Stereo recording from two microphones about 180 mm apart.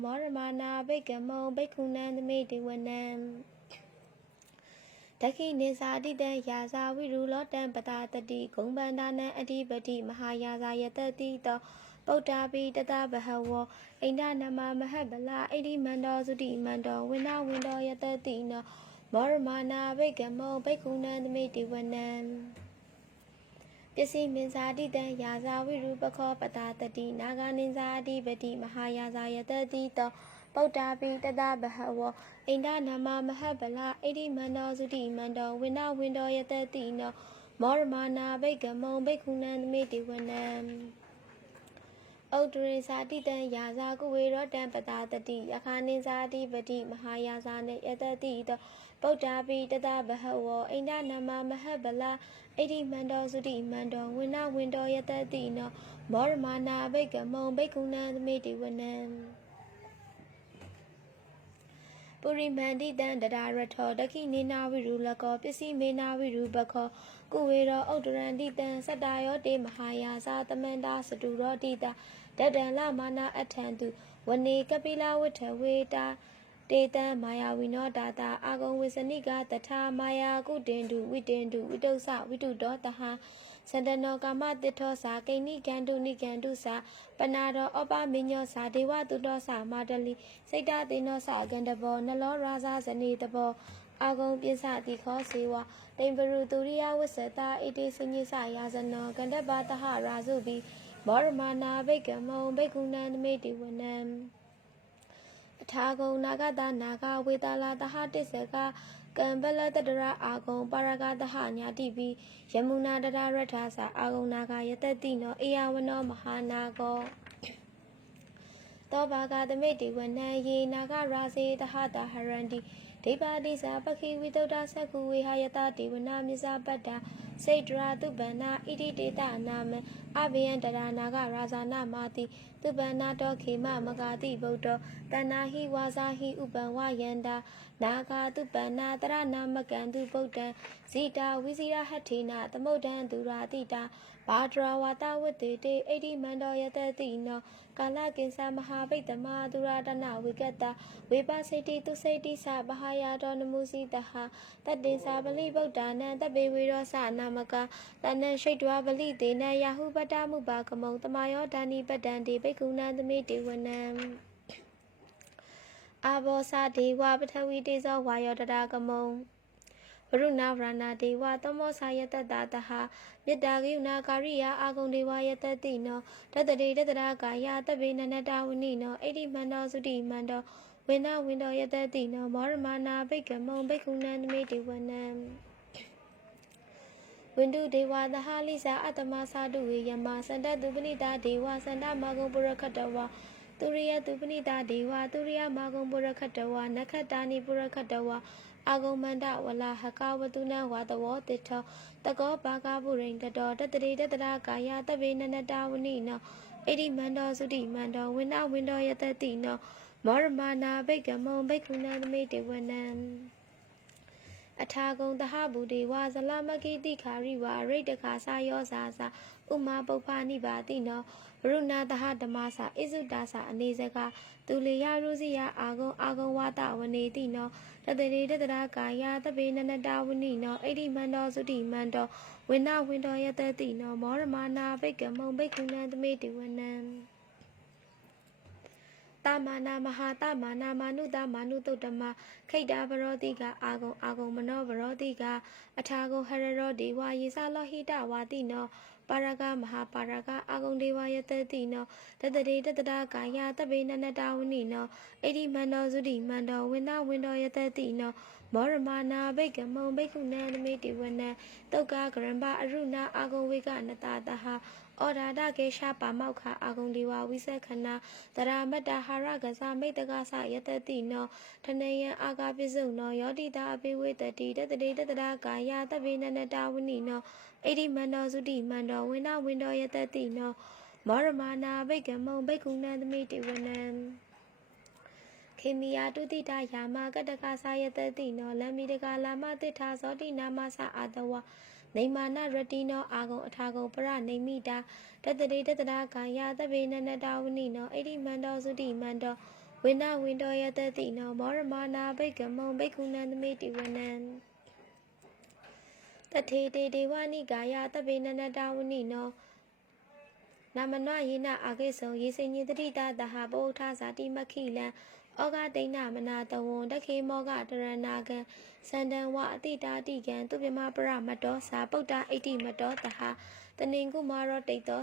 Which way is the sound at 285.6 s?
40° right (ahead or behind).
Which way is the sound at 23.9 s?
35° right (ahead or behind).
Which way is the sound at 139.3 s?
35° right (ahead or behind).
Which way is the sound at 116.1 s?
35° right (ahead or behind).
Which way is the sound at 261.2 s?
40° right (ahead or behind).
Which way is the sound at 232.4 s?
50° right (ahead or behind).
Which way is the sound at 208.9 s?
45° right (ahead or behind).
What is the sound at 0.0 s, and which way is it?
Speech, 35° right (ahead or behind).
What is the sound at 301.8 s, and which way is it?
Speech, 45° right (ahead or behind).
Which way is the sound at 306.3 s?
40° right (ahead or behind).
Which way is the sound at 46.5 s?
30° right (ahead or behind).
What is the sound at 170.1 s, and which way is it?
Speech, 40° right (ahead or behind).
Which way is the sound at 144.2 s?
30° right (ahead or behind).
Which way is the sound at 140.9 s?
30° right (ahead or behind).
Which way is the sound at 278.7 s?
45° right (ahead or behind).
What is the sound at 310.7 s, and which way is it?
Speech, 40° right (ahead or behind).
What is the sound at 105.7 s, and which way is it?
A woman's voice, 25° right (ahead or behind).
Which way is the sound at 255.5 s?
55° right (ahead or behind).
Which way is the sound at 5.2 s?
35° right (ahead or behind).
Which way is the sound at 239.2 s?
50° right (ahead or behind).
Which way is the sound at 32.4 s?
30° right (ahead or behind).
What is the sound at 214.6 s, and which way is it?
A woman's voice, 40° right (ahead or behind).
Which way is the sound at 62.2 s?
35° right (ahead or behind).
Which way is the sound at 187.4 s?
35° right (ahead or behind).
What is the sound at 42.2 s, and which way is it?
Speech, 30° right (ahead or behind).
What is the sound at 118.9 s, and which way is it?
Speech, 30° right (ahead or behind).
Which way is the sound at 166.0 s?
35° right (ahead or behind).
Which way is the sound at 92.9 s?
25° right (ahead or behind).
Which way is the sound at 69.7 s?
30° right (ahead or behind).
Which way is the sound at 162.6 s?
30° right (ahead or behind).